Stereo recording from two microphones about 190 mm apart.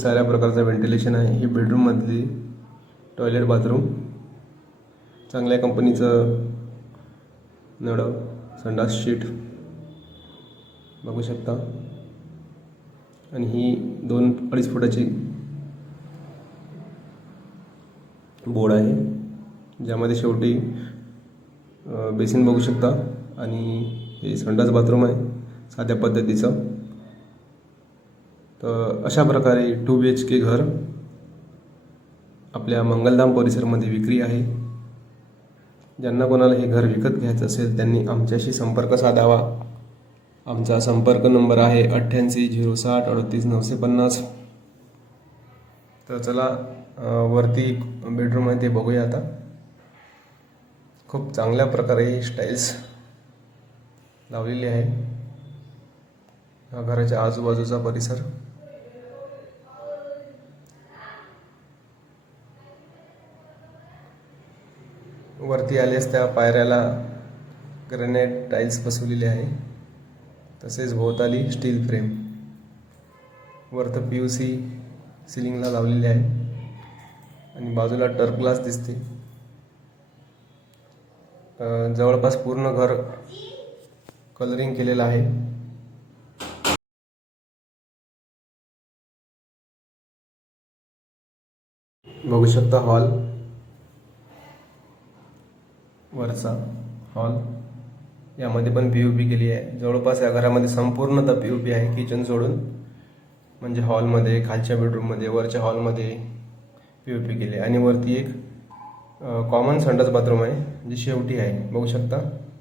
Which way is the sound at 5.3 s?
5° right (ahead or behind).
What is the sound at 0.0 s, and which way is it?
Speech, 5° right (ahead or behind).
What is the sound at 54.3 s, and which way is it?
A man's voice, 20° right (ahead or behind).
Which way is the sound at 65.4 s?
20° right (ahead or behind).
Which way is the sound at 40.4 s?
35° right (ahead or behind).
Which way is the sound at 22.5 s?
Centre (ahead or behind).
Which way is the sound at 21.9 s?
Centre (ahead or behind).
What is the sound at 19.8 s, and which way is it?
A man's voice, 5° right (ahead or behind).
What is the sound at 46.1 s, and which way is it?
A man's voice, 20° right (ahead or behind).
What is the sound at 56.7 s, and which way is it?
A man's voice, 20° right (ahead or behind).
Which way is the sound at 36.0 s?
Centre (ahead or behind).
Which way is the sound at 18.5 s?
Centre (ahead or behind).